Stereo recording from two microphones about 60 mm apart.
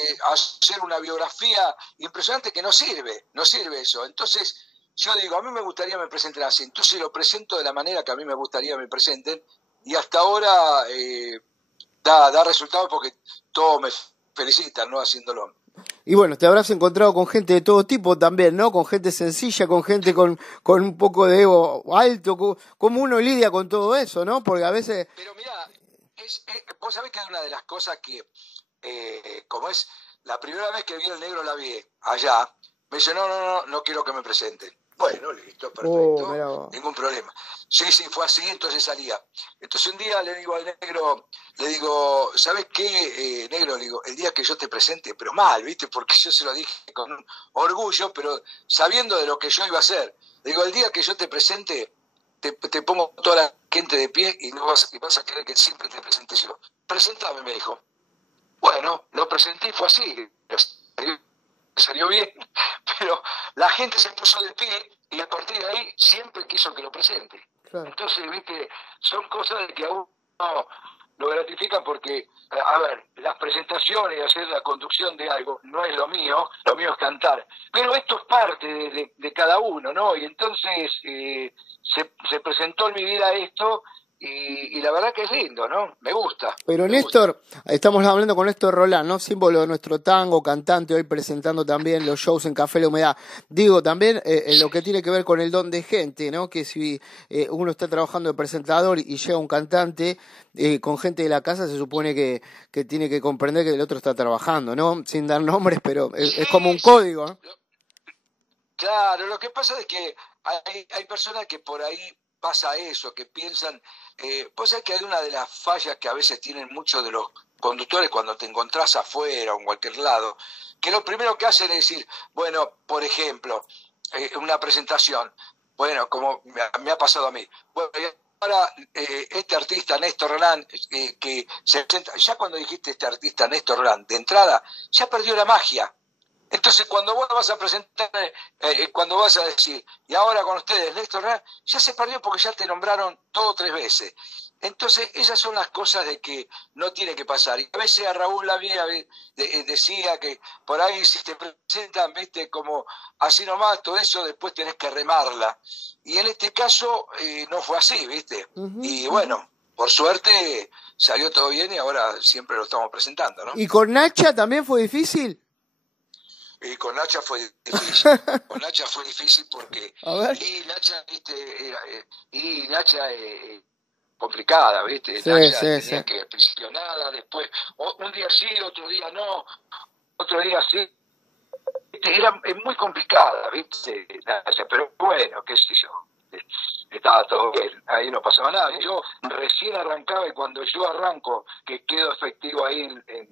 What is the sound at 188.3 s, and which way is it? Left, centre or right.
A man's voice, centre.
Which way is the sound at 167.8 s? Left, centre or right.
Centre.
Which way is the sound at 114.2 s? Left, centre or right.
Centre.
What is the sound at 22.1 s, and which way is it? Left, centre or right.
Speech, centre.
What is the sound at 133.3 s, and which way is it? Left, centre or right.
Speech, centre.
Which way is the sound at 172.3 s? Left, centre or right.
Right.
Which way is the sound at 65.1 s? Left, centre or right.
Centre.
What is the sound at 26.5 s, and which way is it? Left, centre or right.
Speech, right.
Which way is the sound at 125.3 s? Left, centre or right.
Centre.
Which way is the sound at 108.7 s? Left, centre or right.
Centre.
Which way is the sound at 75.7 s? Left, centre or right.
Centre.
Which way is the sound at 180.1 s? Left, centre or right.
Right.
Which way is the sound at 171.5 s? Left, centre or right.
Right.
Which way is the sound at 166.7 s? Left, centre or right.
Right.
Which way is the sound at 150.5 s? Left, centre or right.
Centre.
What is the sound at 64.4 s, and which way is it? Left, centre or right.
Speech, centre.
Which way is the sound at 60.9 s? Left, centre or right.
Centre.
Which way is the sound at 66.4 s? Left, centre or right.
Centre.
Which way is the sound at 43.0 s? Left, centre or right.
Centre.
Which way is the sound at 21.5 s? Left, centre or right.
Centre.